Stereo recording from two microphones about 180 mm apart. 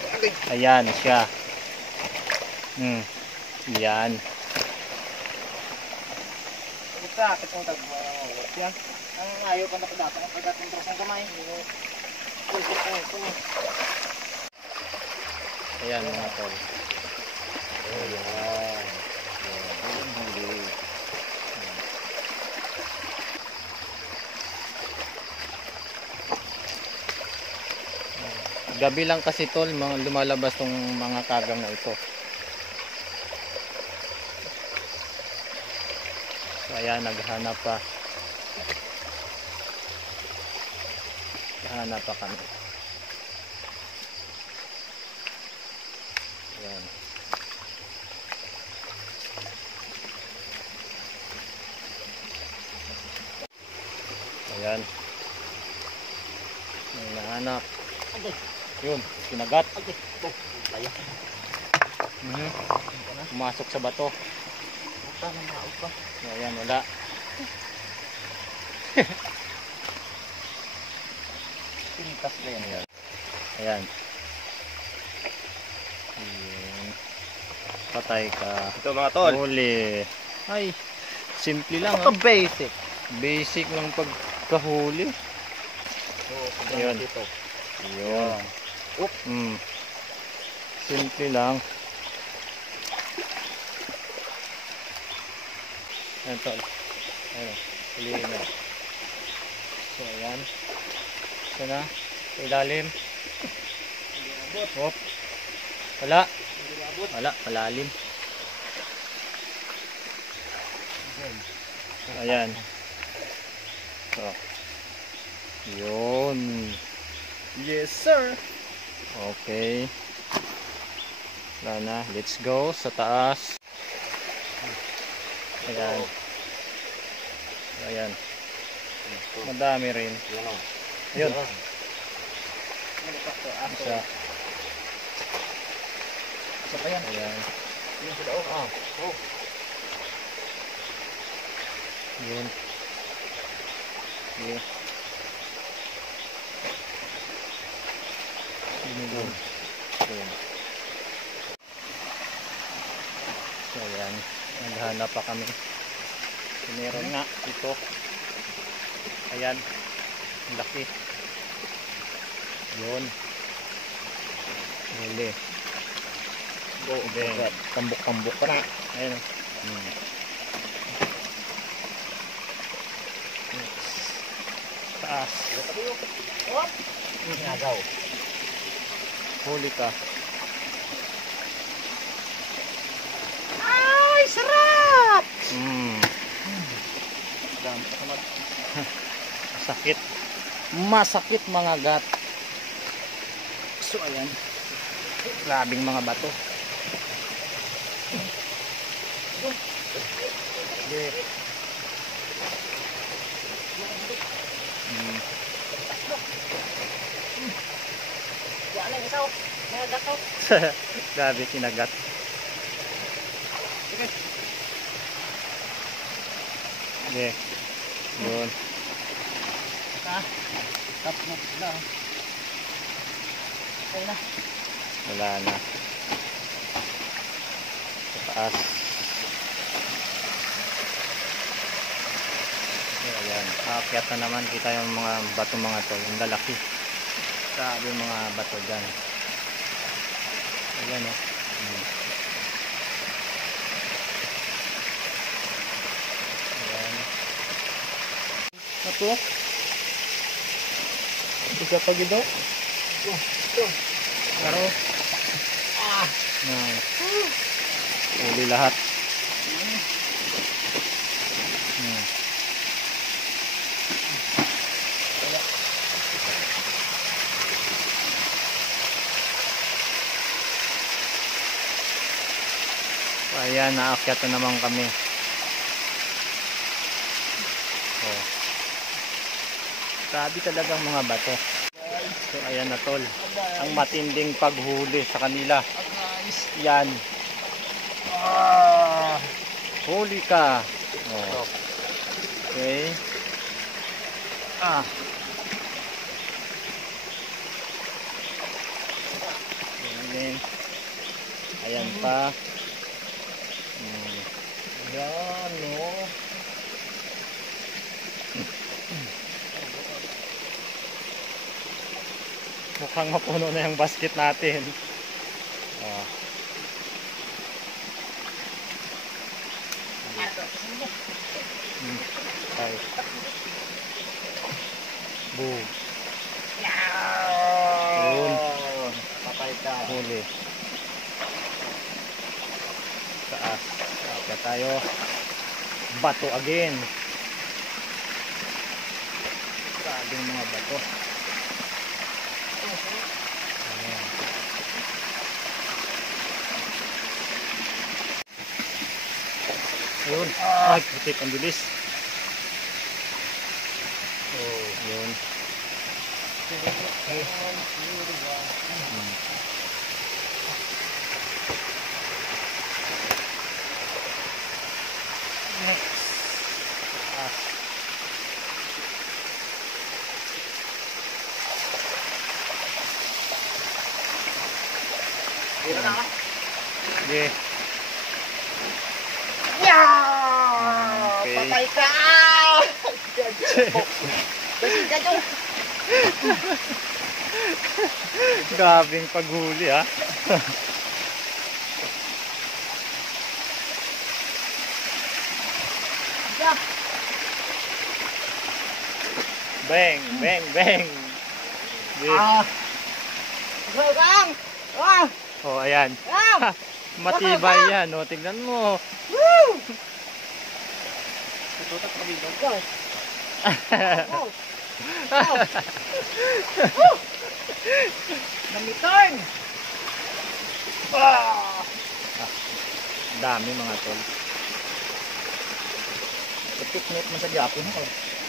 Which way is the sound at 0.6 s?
Centre (ahead or behind).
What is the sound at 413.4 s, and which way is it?
Speech, 10° left (ahead or behind).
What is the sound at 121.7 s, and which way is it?
Speech, centre (ahead or behind).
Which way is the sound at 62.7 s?
5° left (ahead or behind).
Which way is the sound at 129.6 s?
Centre (ahead or behind).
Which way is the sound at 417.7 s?
10° left (ahead or behind).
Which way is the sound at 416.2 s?
15° left (ahead or behind).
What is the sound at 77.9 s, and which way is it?
Speech, 5° right (ahead or behind).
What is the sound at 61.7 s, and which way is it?
Rowboat, centre (ahead or behind).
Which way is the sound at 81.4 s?
Centre (ahead or behind).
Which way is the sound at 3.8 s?
Centre (ahead or behind).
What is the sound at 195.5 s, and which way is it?
Speech, 5° right (ahead or behind).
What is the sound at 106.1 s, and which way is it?
Speech, centre (ahead or behind).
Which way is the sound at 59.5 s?
5° left (ahead or behind).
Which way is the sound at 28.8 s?
Centre (ahead or behind).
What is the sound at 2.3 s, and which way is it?
Rowboat, centre (ahead or behind).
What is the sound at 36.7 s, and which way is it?
Speech, 5° right (ahead or behind).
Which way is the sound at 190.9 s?
25° right (ahead or behind).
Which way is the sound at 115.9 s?
Centre (ahead or behind).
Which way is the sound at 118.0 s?
60° right (ahead or behind).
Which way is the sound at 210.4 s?
10° right (ahead or behind).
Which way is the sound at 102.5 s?
Centre (ahead or behind).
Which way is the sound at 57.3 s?
Centre (ahead or behind).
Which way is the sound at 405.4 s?
Centre (ahead or behind).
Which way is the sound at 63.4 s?
Centre (ahead or behind).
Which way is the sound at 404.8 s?
15° left (ahead or behind).